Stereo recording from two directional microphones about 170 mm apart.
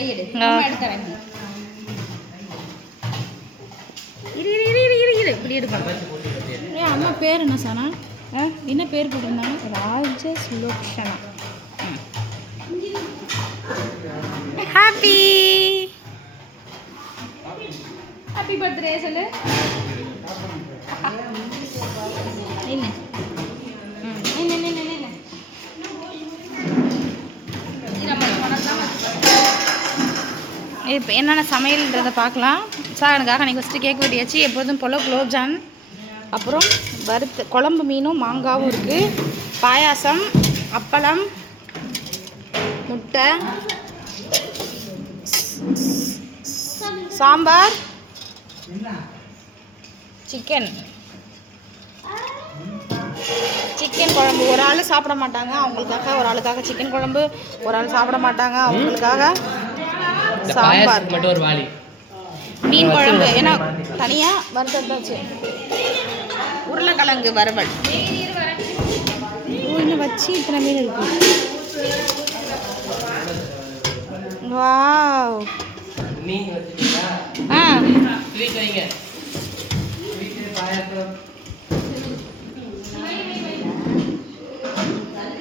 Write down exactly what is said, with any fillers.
அம்மா பேர் என்ன சொன்னா? என்ன பேர் போட்டிருந்தாங்க? ராஜசுலோக்ஷனா. ஹாப்பி ஹாப்பி பர்த்டே சொல்லு. இல்லை இப்போ என்னென்ன சமையல்ன்றதை பார்க்கலாம். சார் எனக்காக அன்றைக்கி ஃபஸ்ட்டு கேக் வெட்டியாச்சு. எப்போதும் போல் குலோப்ஜான், அப்புறம் வறுத்து குழம்பு மீனும் மாங்காவும் இருக்குது, பாயாசம், அப்பளம், முட்டை, சாம்பார், சிக்கன் சிக்கன் குழம்பு. ஒரு ஆள் சாப்பிட மாட்டாங்க அவங்களுக்காக, ஒரு ஆளுக்காக சிக்கன் குழம்பு, ஒரு ஆள் சாப்பிட மாட்டாங்க அவங்களுக்காக சாம்பார், மீன் குழம்பு ஏன்னா தனியாக வறுத்தாச்சு, உருளைக்கிழங்கு வறுவல். இன்னும் வச்சு இத்தனை மீன் இருக்கு. வாவ். ஆ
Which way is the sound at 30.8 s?
5° left (ahead or behind).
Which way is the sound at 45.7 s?
10° left (ahead or behind).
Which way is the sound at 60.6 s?
75° left (ahead or behind).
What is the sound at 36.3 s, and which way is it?
Speech, 10° right (ahead or behind).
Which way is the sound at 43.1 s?
15° right (ahead or behind).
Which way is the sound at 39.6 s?
10° right (ahead or behind).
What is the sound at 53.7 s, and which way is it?
Speech, 15° right (ahead or behind).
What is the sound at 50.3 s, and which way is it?
Speech, 15° right (ahead or behind).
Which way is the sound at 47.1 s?
10° right (ahead or behind).